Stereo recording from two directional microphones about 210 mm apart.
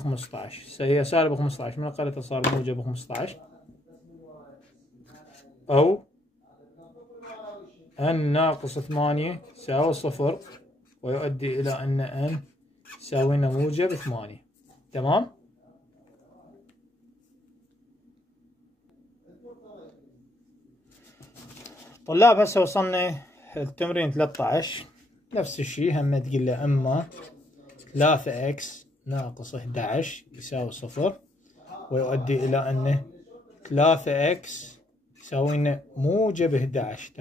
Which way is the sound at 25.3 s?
35° left (ahead or behind).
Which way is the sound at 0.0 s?
30° left (ahead or behind).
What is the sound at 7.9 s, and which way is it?
Speech, 30° left (ahead or behind).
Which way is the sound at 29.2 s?
35° left (ahead or behind).